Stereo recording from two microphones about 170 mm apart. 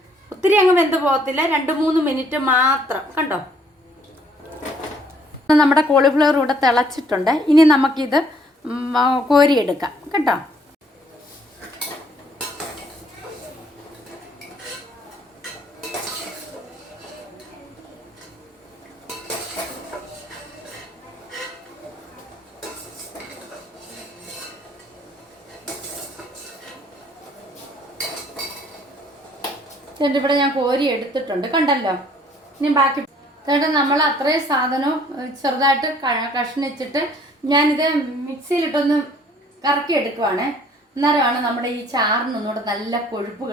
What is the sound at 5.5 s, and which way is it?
A woman's voice, 5° left (ahead or behind).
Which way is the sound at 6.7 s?
Centre (ahead or behind).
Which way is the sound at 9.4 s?
25° right (ahead or behind).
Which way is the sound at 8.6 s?
5° right (ahead or behind).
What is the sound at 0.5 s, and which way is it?
A woman's voice, 10° right (ahead or behind).